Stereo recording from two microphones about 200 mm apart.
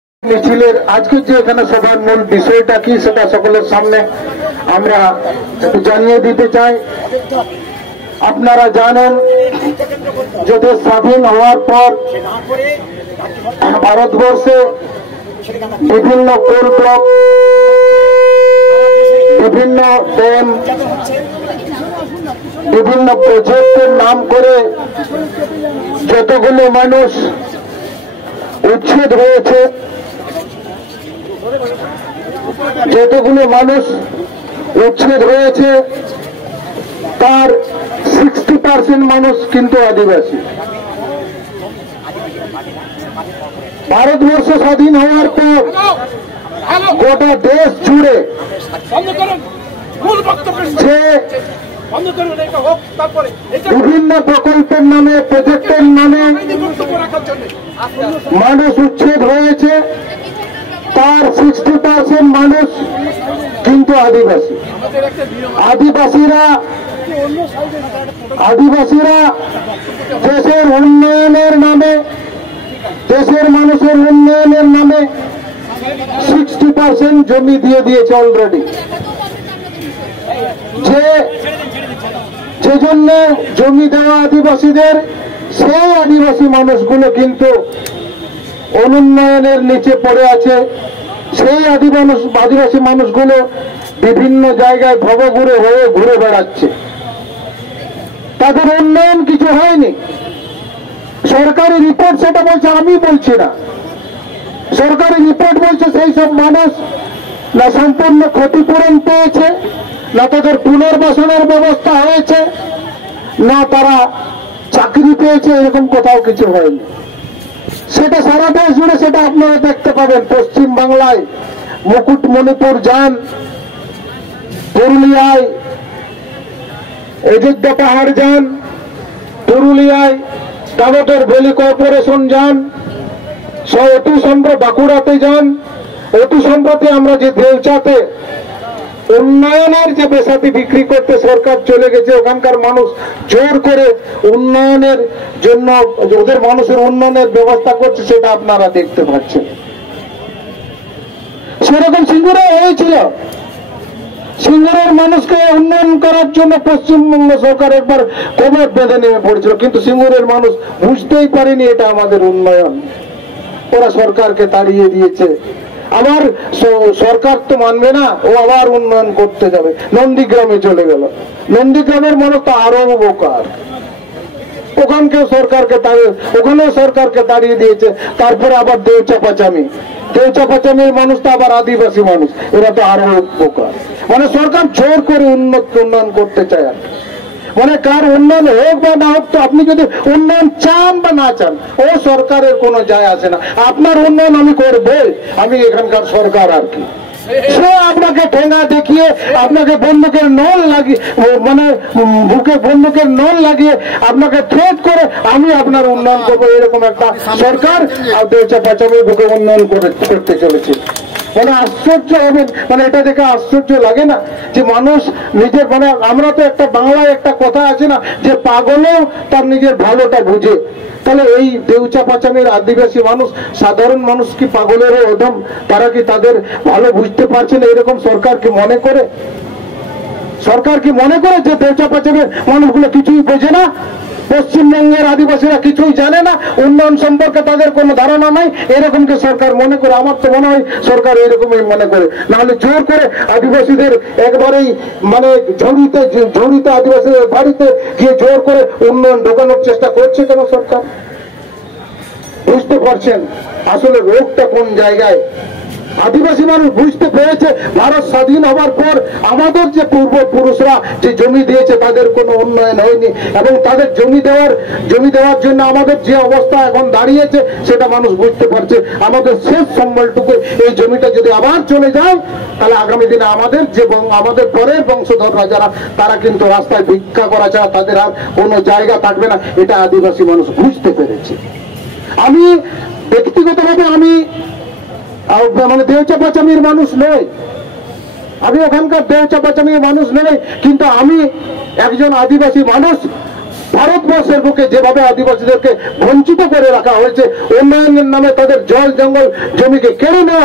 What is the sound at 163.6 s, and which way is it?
Speech, 50° right (ahead or behind).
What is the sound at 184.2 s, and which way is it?
Speech, 50° right (ahead or behind).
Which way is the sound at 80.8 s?
50° right (ahead or behind).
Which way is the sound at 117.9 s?
45° right (ahead or behind).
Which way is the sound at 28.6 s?
50° right (ahead or behind).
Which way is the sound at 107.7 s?
50° right (ahead or behind).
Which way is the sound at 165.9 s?
45° right (ahead or behind).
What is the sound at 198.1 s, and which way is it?
A man's voice, 50° right (ahead or behind).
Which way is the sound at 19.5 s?
45° right (ahead or behind).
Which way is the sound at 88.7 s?
50° right (ahead or behind).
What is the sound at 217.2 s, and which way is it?
A man's voice, 45° right (ahead or behind).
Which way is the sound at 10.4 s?
40° right (ahead or behind).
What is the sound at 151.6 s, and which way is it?
A man's voice, 50° right (ahead or behind).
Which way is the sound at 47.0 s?
50° right (ahead or behind).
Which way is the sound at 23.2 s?
45° right (ahead or behind).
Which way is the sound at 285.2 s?
45° right (ahead or behind).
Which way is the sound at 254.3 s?
55° right (ahead or behind).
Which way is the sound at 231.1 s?
50° right (ahead or behind).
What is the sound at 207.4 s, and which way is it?
A man's voice, 50° right (ahead or behind).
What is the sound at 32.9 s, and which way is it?
Speech, 50° right (ahead or behind).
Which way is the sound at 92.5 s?
50° right (ahead or behind).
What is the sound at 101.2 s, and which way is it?
A man's voice, 45° right (ahead or behind).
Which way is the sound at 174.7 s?
50° right (ahead or behind).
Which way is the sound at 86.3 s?
45° right (ahead or behind).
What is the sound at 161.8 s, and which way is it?
Speech, 50° right (ahead or behind).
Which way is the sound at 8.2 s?
45° right (ahead or behind).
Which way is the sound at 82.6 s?
50° right (ahead or behind).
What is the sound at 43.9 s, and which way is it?
Speech, 50° right (ahead or behind).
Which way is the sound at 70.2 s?
45° right (ahead or behind).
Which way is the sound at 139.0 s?
30° right (ahead or behind).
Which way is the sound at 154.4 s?
50° right (ahead or behind).